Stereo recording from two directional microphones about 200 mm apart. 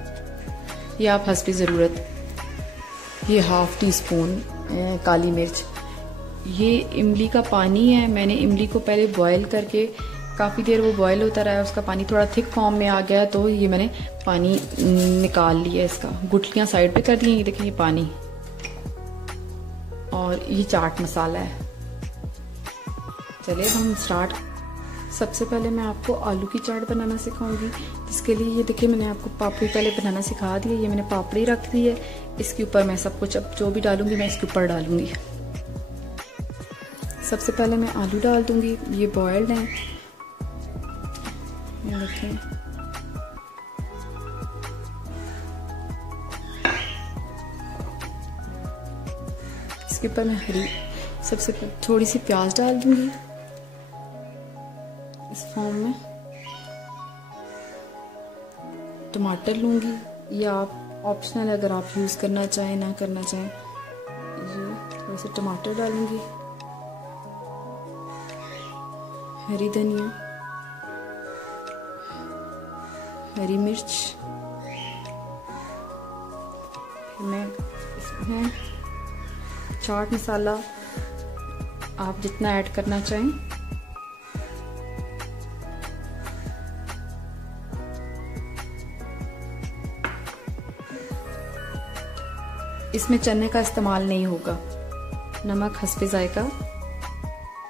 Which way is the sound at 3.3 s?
35° left (ahead or behind).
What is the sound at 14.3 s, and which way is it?
A woman's voice, 35° right (ahead or behind).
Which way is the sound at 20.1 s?
20° right (ahead or behind).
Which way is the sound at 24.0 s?
20° right (ahead or behind).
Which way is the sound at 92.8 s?
Centre (ahead or behind).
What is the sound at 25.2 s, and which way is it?
A woman's voice, 5° right (ahead or behind).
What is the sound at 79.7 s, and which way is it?
Speech, 10° left (ahead or behind).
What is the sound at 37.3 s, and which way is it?
Speech, 15° left (ahead or behind).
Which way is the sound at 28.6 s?
20° left (ahead or behind).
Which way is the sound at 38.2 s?
35° left (ahead or behind).